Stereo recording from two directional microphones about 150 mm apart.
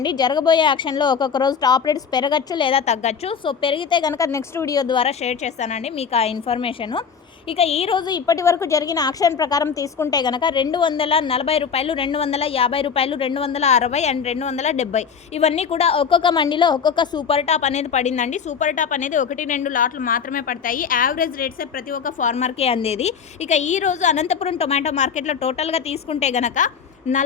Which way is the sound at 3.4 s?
35° left (ahead or behind).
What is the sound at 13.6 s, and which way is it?
A woman's voice, 45° left (ahead or behind).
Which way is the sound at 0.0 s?
30° left (ahead or behind).